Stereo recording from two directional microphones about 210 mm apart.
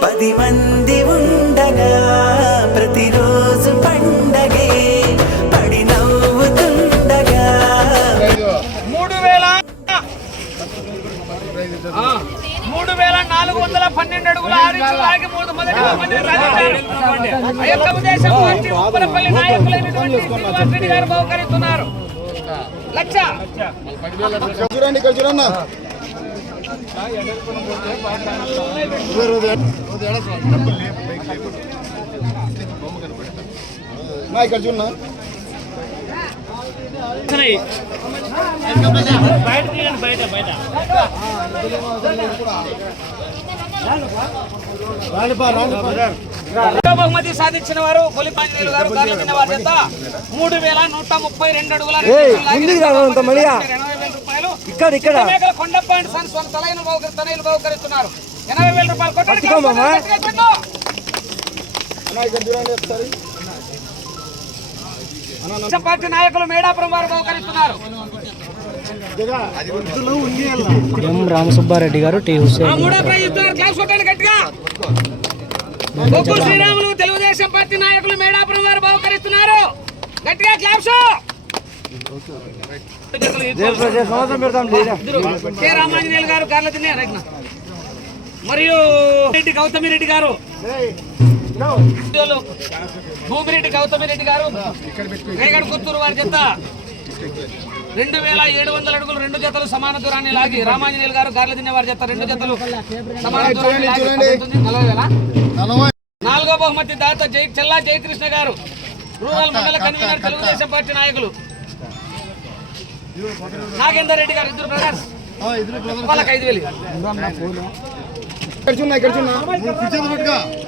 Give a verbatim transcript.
పది మంది ఉండగా ప్రతిరోజు పండగే పడి నవ్వుతుండగా మూడు వేల మూడు వేల నాలుగు వందల పన్నెండు అడుగుల ఆరు ఇంచులకి మూడు మొదటి అయ్యొక్క ఉద్దేశం ఉప్పలపల్లి నాయకులైనటువంటి గారు బహుకరిస్తున్నారు. లక్ష బయట బయట బహుమతి సాధించిన వారు బొలిపాంజనేయులు గారు గారించిన వారి చేత మూడు వేల నూట ముప్పై రెండు అడుగుల ఎనభై వేల రూపాయలు కొండప్ప అండ్ సన్స్ తలైన తనయులు బహుకరిస్తున్నారు. ఎనభై వేల రూపాయలు కొట్టండి. పార్టీ నాయకులు మేడాపురం వారు బహుకరిస్తున్నారు. ఎం రామసుబ్బారెడ్డి గారు టీ శ్రీరాములు తెలుగుదేశం పార్టీ నాయకులు మేడాపురం వారు బహుకరిస్తున్నారు. గట్టిగా క్లాప్స్. కె రామాంజనేయులు గారు కార్లతినే మరియు రెడ్డి గౌతమిరెడ్డి గారు భూమిరెడ్డి గౌతమిరెడ్డి గారు రేగడ కొత్తూరు వారి జత రెండు వేల ఏడు వందల అడుగులు రెండు జతలు సమాన దూరాన్ని లాగి రామాంజనేయులు గారు గార్ల తినే వారి జత రెండు జతలు సమాన దూరాన్ని లాగి నాలుగో బహుమతి దాత జై చెల్లా జయకృష్ణ గారు రూరల్ మండల కన్వీనర్ తెలుగుదేశం పార్టీ నాయకులు నాగేందర్ రెడ్డి గారు ఇద్దరు బ్రదర్స్ వాళ్ళకి ఐదు వేలు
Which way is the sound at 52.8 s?
Centre (ahead or behind).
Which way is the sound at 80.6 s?
35° right (ahead or behind).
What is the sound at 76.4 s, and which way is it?
Speech, 30° right (ahead or behind).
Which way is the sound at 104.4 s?
15° right (ahead or behind).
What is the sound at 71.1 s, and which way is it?
Speech, centre (ahead or behind).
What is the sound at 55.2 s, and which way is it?
Speech, 25° right (ahead or behind).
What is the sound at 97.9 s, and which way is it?
A man's voice, 20° right (ahead or behind).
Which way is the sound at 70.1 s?
35° left (ahead or behind).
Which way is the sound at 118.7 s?
45° right (ahead or behind).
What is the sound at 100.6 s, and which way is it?
Speech, 20° right (ahead or behind).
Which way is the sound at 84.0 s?
10° left (ahead or behind).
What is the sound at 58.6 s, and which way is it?
Speech, 20° right (ahead or behind).